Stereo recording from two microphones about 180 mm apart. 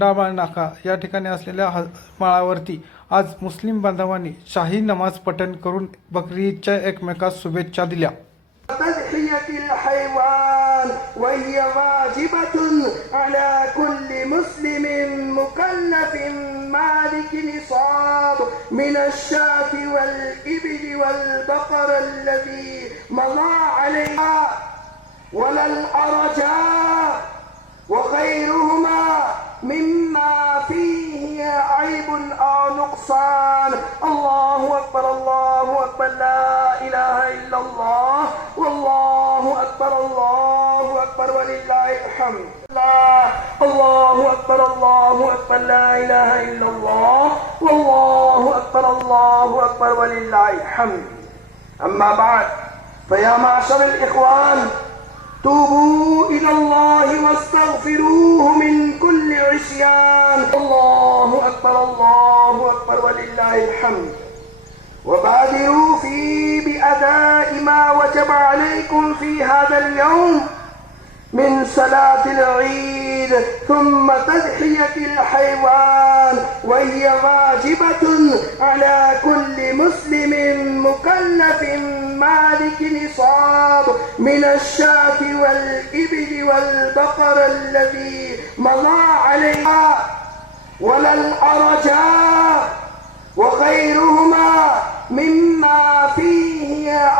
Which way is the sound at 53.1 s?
25° right (ahead or behind).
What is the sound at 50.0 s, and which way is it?
A man's voice, 10° right (ahead or behind).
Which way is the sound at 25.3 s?
40° right (ahead or behind).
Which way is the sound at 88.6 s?
55° right (ahead or behind).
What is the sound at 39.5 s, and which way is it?
Speech, 30° right (ahead or behind).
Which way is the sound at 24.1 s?
40° right (ahead or behind).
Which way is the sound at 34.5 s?
10° right (ahead or behind).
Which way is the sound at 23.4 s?
55° right (ahead or behind).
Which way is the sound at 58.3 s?
45° right (ahead or behind).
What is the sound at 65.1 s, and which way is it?
A man's voice, 35° right (ahead or behind).